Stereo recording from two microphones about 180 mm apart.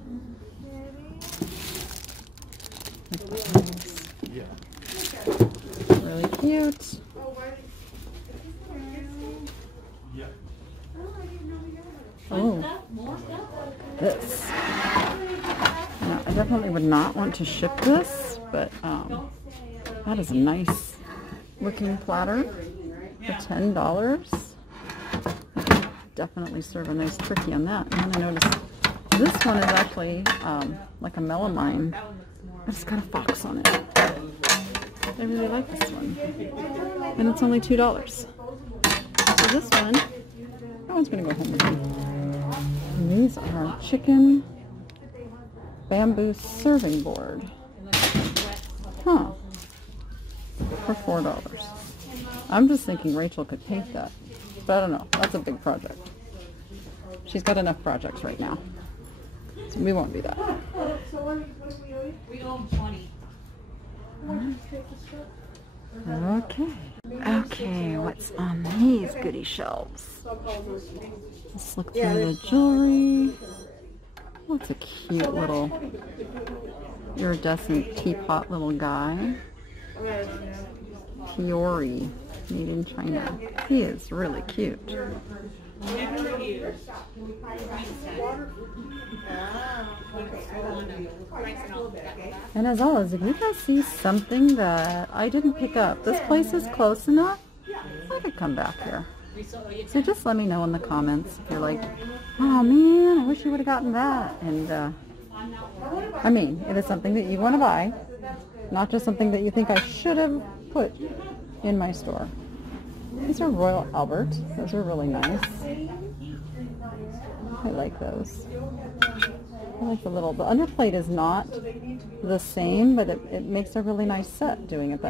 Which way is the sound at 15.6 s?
25° left (ahead or behind).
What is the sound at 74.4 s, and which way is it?
Speech, 25° left (ahead or behind).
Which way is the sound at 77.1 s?
25° left (ahead or behind).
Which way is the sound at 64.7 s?
40° left (ahead or behind).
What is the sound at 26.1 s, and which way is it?
Speech, 25° left (ahead or behind).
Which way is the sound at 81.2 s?
20° left (ahead or behind).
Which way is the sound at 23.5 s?
25° left (ahead or behind).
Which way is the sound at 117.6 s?
20° left (ahead or behind).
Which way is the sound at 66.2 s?
10° left (ahead or behind).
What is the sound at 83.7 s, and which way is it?
Speech, 20° left (ahead or behind).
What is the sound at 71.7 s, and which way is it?
Speech, 30° left (ahead or behind).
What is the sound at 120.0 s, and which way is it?
A woman's voice, 25° left (ahead or behind).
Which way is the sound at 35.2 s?
30° left (ahead or behind).